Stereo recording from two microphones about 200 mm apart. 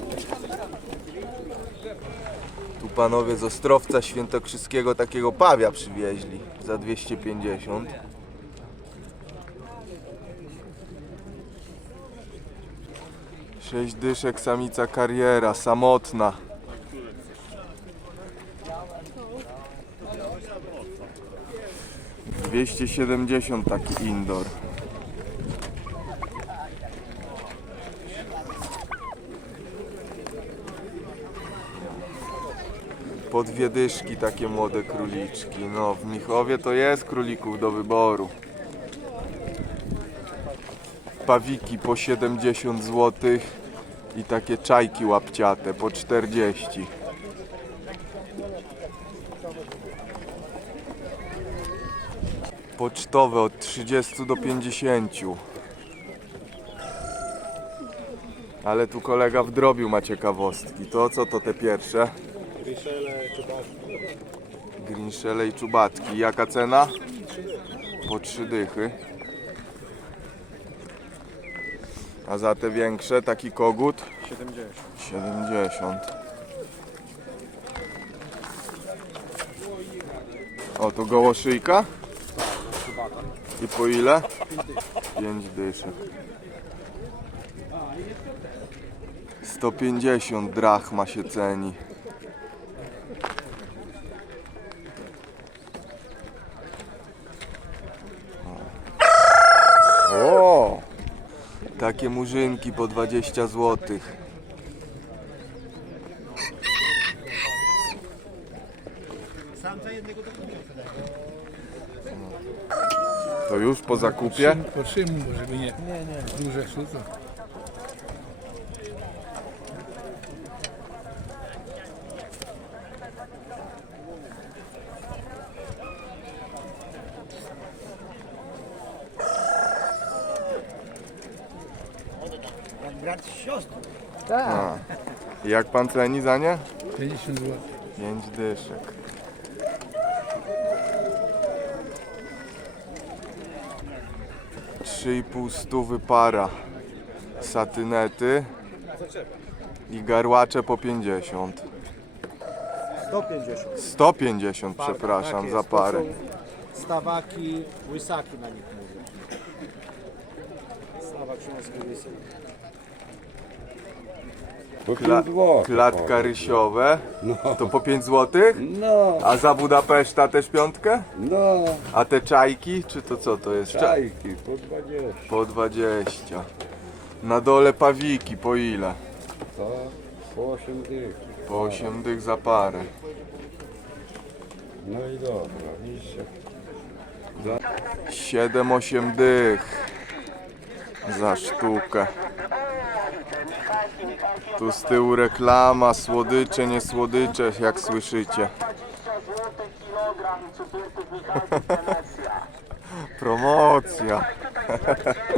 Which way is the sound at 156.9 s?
20° right (ahead or behind).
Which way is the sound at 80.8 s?
5° right (ahead or behind).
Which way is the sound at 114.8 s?
65° right (ahead or behind).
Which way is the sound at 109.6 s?
60° right (ahead or behind).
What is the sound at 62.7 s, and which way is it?
Speech, 40° right (ahead or behind).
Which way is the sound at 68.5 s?
Centre (ahead or behind).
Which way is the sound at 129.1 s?
35° right (ahead or behind).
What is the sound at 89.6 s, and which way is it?
Speech, centre (ahead or behind).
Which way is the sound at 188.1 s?
Centre (ahead or behind).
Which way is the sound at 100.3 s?
10° right (ahead or behind).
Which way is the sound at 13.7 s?
Centre (ahead or behind).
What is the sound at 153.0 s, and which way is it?
Speech, 15° left (ahead or behind).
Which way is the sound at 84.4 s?
30° left (ahead or behind).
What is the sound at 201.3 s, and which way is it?
Speech, 5° right (ahead or behind).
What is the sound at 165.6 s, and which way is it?
Speech, 5° left (ahead or behind).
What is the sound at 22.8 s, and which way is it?
Speech, 10° left (ahead or behind).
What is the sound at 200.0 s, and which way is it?
Vehicle, 20° left (ahead or behind).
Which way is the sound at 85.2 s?
10° left (ahead or behind).